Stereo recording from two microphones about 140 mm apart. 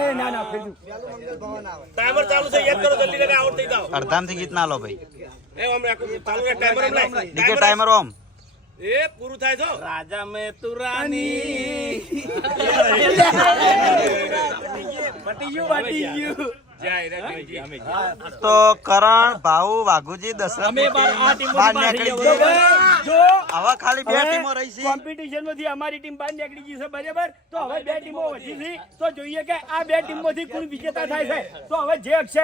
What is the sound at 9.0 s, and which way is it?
A man's voice, 90° right.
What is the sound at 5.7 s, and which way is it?
A man's voice, 90° right.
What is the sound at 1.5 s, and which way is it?
Speech, 35° right (ahead or behind).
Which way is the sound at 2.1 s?
60° right (ahead or behind).